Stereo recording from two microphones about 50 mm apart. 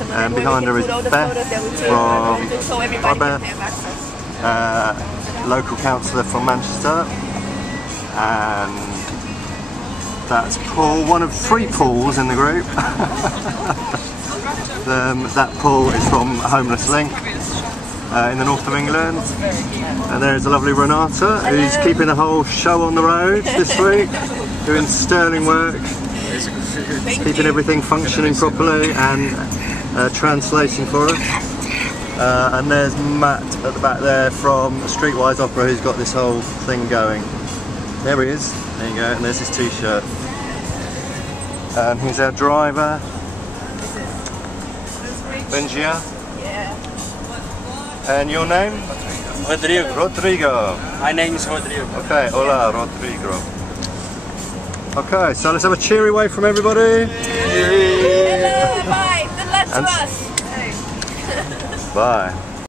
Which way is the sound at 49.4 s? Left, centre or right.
Centre.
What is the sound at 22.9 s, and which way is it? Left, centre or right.
Speech, left.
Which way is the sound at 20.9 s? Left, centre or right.
Left.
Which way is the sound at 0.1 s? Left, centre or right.
Left.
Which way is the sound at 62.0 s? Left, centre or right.
Left.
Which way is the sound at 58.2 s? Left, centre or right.
Right.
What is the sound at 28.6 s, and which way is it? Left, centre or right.
Speech, left.